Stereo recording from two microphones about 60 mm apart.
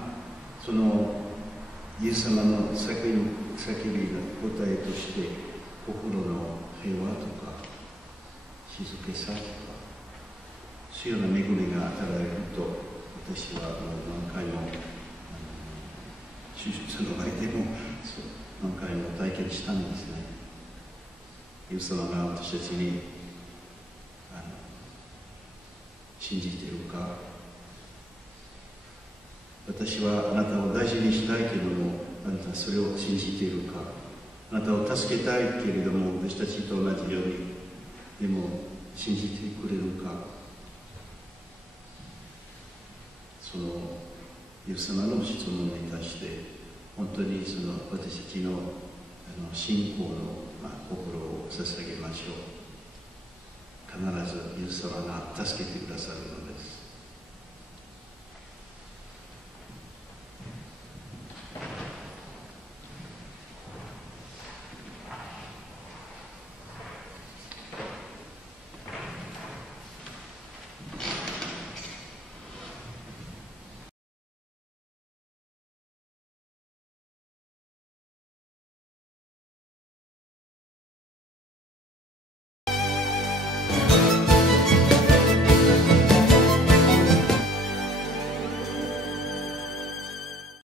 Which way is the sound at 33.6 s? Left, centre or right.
Centre.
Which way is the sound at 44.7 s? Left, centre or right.
Centre.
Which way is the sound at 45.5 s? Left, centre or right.
Centre.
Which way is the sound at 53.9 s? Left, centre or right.
Centre.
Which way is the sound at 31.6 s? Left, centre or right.
Centre.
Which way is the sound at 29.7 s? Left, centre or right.
Right.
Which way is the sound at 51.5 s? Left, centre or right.
Right.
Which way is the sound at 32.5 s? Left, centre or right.
Right.